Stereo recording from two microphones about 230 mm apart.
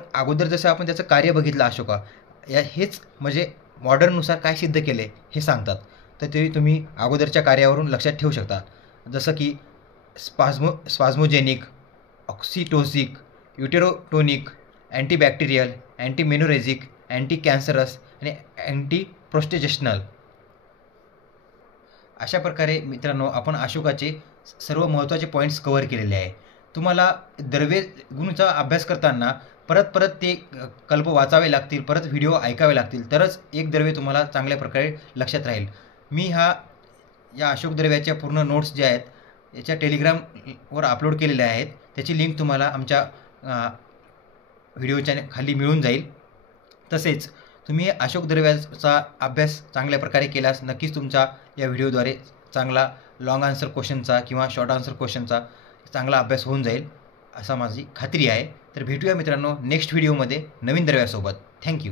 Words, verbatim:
अगोदर जसं आपण त्याचं कार्य बघितलं अशोका, या हेच म्हणजे मॉडर्ननुसार काय सिद्ध केले हे सांगतात. तर ते तुम्ही अगोदरच्या कार्यावरून लक्षात ठेवू शकता. जसं की स्पाझमो स्पाझमोजेनिक, ऑक्सिटोसिक, युटेरोटोनिक, अँटीबॅक्टेरियल, अँटीमेनोरेजिक, अँटी कॅन्सरस आणि अँटी प्रोस्टेजेशनल. अशा प्रकारे मित्रांनो आपण अशोकाचे सर्व महत्त्वाचे पॉईंट्स कव्हर केलेले आहे. तुम्हाला द्रव्य गुणचा अभ्यास करताना परत परत ते कल्प वाचावे लागतील, परत व्हिडिओ ऐकावे लागतील, तरच एक द्रव्य तुम्हाला चांगल्या प्रकारे लक्षात राहील. मी हा या अशोक द्रव्याच्या पूर्ण नोट्स ज्या आहेत याच्या टेलिग्रामवर अपलोड केलेल्या आहेत. त्याची लिंक तुम्हाला आमच्या व्हिडिओच्या खाली मिळून जाईल. तसेच तुम्ही अशोक द्रव्याचा अभ्यास चांगल्या प्रकारे केल्यास नक्कीच तुमचा या व्हिडिओद्वारे चांगला लॉंग आन्सर क्वेश्चनचा किंवा शॉर्ट आन्सर क्वेश्चनचा चांगला अभ्यास होऊन जाईल असा माझी खात्री आहे. तर भेटूया मित्रांनो नेक्स्ट व्हिडिओमध्ये नवीन द्रव्यासोबत. थँक्यू.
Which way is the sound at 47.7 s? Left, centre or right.
Left.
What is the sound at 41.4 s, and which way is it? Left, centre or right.
Speech, left.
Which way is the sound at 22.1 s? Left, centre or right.
Left.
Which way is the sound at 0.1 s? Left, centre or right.
Left.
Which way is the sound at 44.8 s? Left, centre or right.
Left.